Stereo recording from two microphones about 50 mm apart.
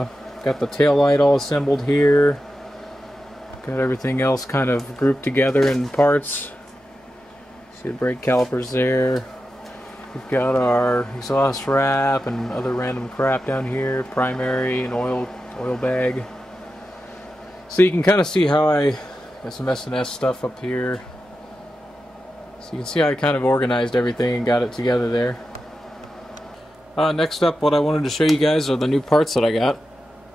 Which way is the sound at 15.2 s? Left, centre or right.
Centre.